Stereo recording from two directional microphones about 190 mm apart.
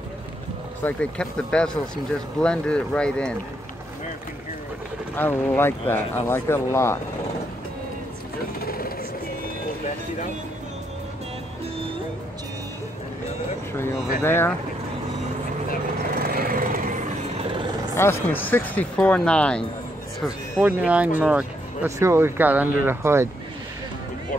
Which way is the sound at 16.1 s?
50° right (ahead or behind).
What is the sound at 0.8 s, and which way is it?
Speech, 5° left (ahead or behind).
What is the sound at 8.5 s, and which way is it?
Vehicle, 50° left (ahead or behind).